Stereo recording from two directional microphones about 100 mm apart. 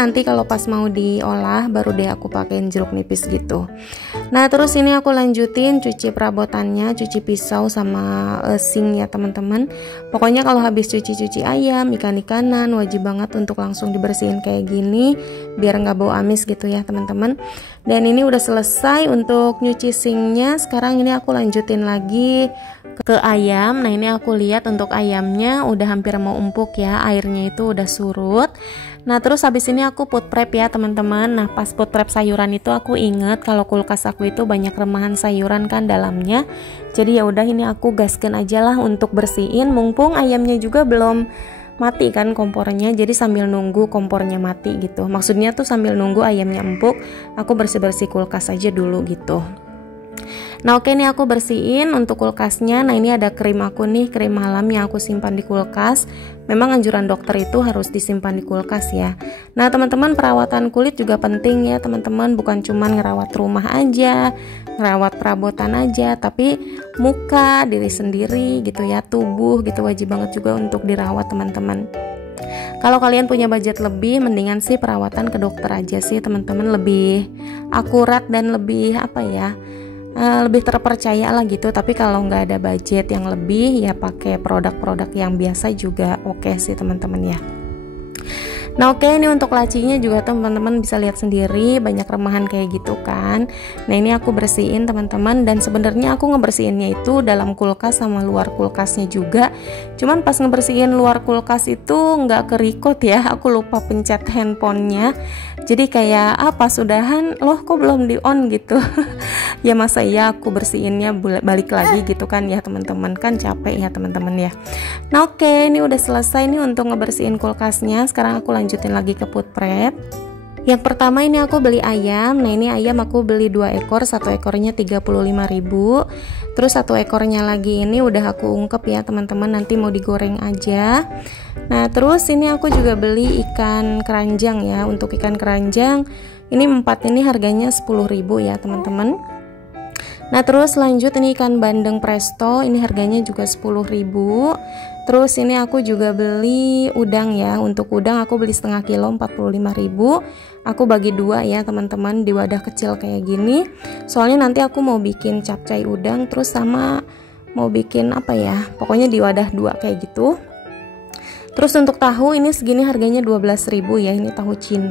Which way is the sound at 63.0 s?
50° left (ahead or behind).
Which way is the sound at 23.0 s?
65° left (ahead or behind).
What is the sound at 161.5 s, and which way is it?
A woman's voice, 45° left (ahead or behind).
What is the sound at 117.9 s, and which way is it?
Speech, 55° left (ahead or behind).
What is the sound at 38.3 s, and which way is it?
A woman's voice, 45° left (ahead or behind).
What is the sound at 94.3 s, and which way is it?
A woman's voice, 65° left (ahead or behind).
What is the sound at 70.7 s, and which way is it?
Speech, 45° left (ahead or behind).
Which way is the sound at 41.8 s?
45° left (ahead or behind).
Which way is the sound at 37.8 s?
65° left (ahead or behind).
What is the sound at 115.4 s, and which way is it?
A woman's voice, 45° left (ahead or behind).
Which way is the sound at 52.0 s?
50° left (ahead or behind).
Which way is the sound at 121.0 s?
50° left (ahead or behind).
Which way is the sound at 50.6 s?
40° left (ahead or behind).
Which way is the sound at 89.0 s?
50° left (ahead or behind).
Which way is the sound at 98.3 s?
55° left (ahead or behind).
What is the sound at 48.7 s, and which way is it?
A woman's voice, 35° left (ahead or behind).